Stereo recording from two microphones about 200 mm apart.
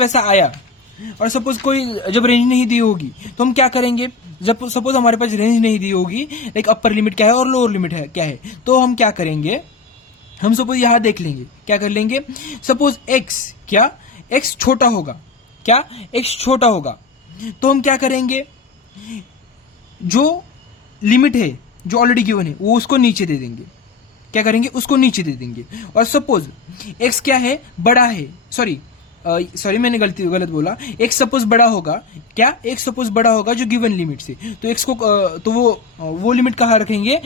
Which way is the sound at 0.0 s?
35° left (ahead or behind).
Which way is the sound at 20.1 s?
45° left (ahead or behind).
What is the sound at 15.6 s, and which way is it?
A man's voice, 35° left (ahead or behind).